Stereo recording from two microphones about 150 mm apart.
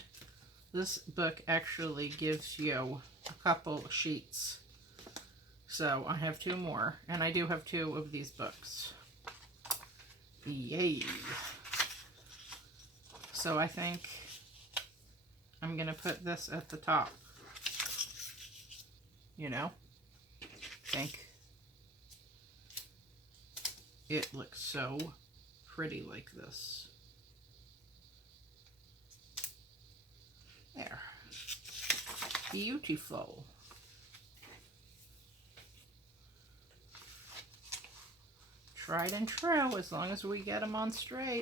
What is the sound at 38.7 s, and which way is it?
Speech, 20° right (ahead or behind).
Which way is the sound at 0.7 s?
25° right (ahead or behind).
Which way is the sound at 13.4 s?
20° right (ahead or behind).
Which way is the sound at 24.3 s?
15° right (ahead or behind).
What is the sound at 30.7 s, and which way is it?
Whispering, 20° right (ahead or behind).